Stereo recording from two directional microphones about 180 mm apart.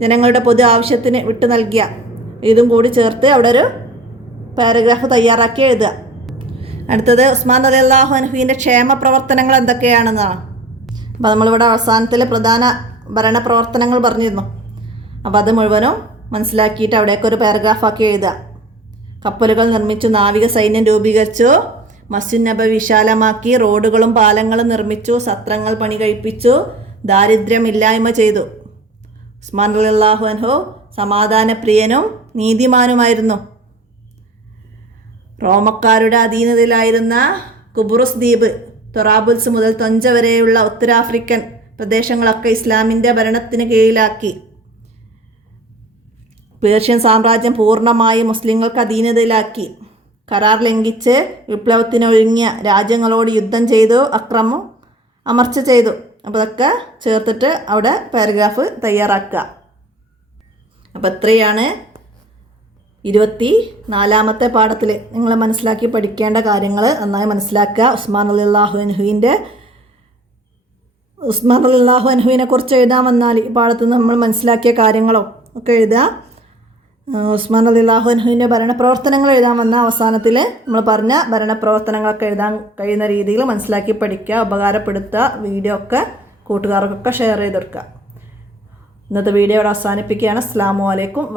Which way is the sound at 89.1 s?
10° right (ahead or behind).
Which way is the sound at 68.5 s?
30° right (ahead or behind).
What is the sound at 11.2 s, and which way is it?
A woman's voice, 25° right (ahead or behind).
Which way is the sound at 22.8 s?
45° right (ahead or behind).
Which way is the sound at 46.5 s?
35° right (ahead or behind).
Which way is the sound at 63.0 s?
25° right (ahead or behind).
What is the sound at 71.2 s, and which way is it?
A woman's voice, 30° right (ahead or behind).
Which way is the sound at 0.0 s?
35° right (ahead or behind).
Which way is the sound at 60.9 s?
30° right (ahead or behind).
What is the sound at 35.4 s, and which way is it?
Speech, 45° right (ahead or behind).